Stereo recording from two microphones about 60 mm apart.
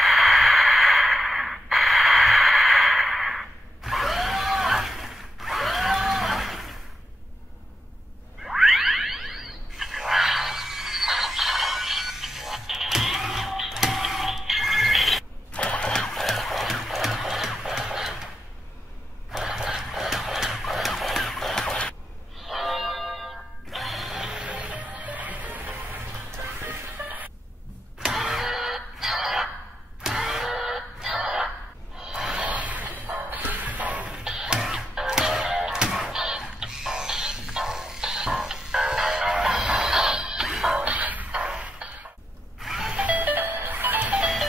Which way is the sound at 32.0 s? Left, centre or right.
Centre.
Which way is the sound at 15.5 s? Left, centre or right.
Centre.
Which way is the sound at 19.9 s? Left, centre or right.
Centre.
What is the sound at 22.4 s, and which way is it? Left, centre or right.
Music, centre.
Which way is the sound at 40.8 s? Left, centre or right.
Right.